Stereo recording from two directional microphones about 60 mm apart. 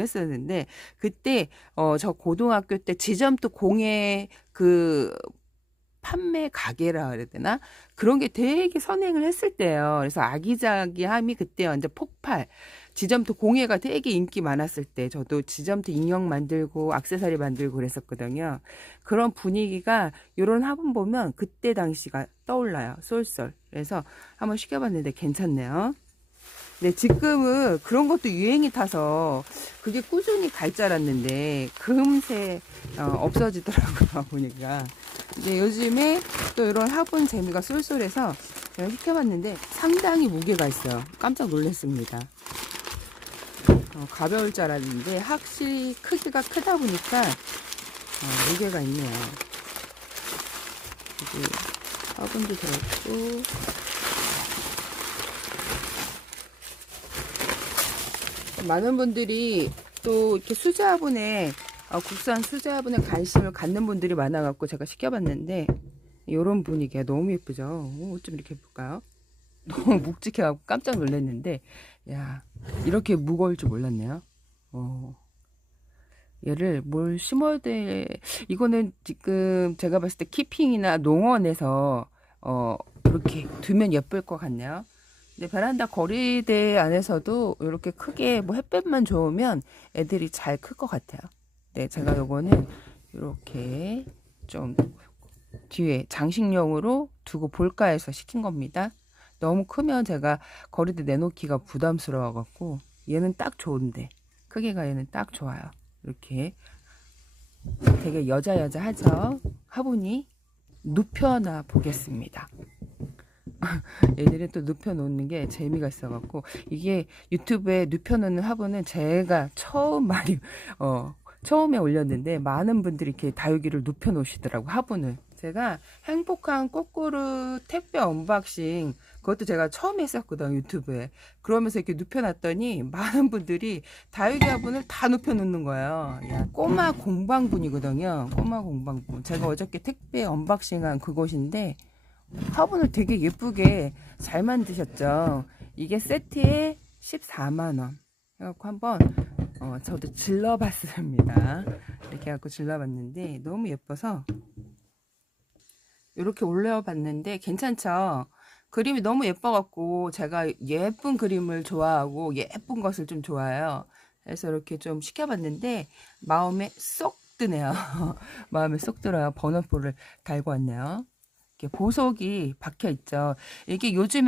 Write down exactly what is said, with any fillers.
했었는데 그때 어, 저 고등학교 때 지점도 공예 그 판매 가게라 그래야 되나? 그런 게 되게 선행을 했을 때예요. 그래서 아기자기함이 그때 완전 폭발. 지점토 공예가 되게 인기 많았을 때 저도 지점토 인형 만들고 액세서리 만들고 그랬었거든요. 그런 분위기가 이런 화분 보면 그때 당시가 떠올라요. 쏠쏠. 그래서 한번 시켜봤는데 괜찮네요. 네, 지금은 그런 것도 유행이 타서 그게 꾸준히 갈 줄 알았는데 금세 어, 없어지더라고요, 보니까. 근데 요즘에 또 이런 화분 재미가 쏠쏠해서 제가 시켜봤는데 상당히 무게가 있어요. 깜짝 놀랐습니다. 어, 가벼울 줄 알았는데 확실히 크기가 크다 보니까 어, 무게가 있네요. 여기 화분도 들어있고 많은 분들이 또 이렇게 수제 화분에 어, 국산 수제 화분에 관심을 갖는 분들이 많아갖고 제가 시켜봤는데 이런 분위기가 너무 예쁘죠. 오, 어쩜 이렇게 예쁠까요? 너무 묵직해갖고 깜짝 놀랐는데 야 이렇게 무거울 줄 몰랐네요. 어. 얘를 뭘 심어야 돼? 이거는 지금 제가 봤을 때 키핑이나 농원에서 어, 이렇게 두면 예쁠 것 같네요. 근데 베란다 거리대 안에서도 이렇게 크게 뭐 햇볕만 좋으면 애들이 잘 클 것 같아요. 네, 제가 요거는 이렇게 좀 뒤에 장식용으로 두고 볼까 해서 시킨 겁니다. 너무 크면 제가 거리대 내놓기가 부담스러워 갖고 얘는 딱 좋은데 크기가 얘는 딱 좋아요. 이렇게 되게 여자 여자 하죠. 화분이 눕혀놔 보겠습니다. 얘들은 또 눕혀놓는 게 재미가 있어갖고 이게 유튜브에 눕혀놓는 화분은 제가 처음 많이 어 처음에 올렸는데 많은 분들이 이렇게 다육이를 눕혀놓으시더라고. 화분을 제가 행복한 꼬꾸루 택배 언박싱 그것도 제가 처음 했었거든요, 유튜브에. 그러면서 이렇게 눕혀놨더니 많은 분들이 다육이 화분을 다 눕혀놓는 거예요. 야, 꼬마 공방분이거든요. 꼬마 공방분. 제가 어저께 택배 언박싱한 그곳인데 화분을 되게 예쁘게 잘 만드셨죠. 이게 세트에 십사만 원 해갖고 한번 어, 저도 질러봤습니다. 이렇게 해갖고 질러봤는데 너무 예뻐서 이렇게 올려봤는데 괜찮죠? 그림이 너무 예뻐갖고 제가 예쁜 그림을 좋아하고 예쁜 것을 좀 좋아해요. 그래서 이렇게 좀 시켜봤는데 마음에 쏙 드네요. 마음에 쏙 들어요. 번호표를 달고 왔네요. 이렇게 보석이 박혀있죠. 이게 요즘에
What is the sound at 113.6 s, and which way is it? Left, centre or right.
Speech, centre.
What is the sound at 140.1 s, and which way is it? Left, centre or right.
Speech, left.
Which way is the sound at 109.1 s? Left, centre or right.
Centre.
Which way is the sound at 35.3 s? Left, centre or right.
Left.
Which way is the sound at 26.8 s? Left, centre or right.
Left.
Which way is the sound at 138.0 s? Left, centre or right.
Centre.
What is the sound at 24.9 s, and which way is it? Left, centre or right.
Speech, centre.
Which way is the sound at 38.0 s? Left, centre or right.
Left.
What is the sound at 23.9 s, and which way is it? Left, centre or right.
Speech, centre.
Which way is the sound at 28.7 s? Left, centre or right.
Left.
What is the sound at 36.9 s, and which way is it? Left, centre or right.
Speech, left.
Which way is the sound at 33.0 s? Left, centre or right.
Centre.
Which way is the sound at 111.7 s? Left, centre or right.
Left.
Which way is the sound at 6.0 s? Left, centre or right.
Centre.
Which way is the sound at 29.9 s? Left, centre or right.
Left.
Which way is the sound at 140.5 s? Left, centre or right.
Left.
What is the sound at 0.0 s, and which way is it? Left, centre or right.
Speech, centre.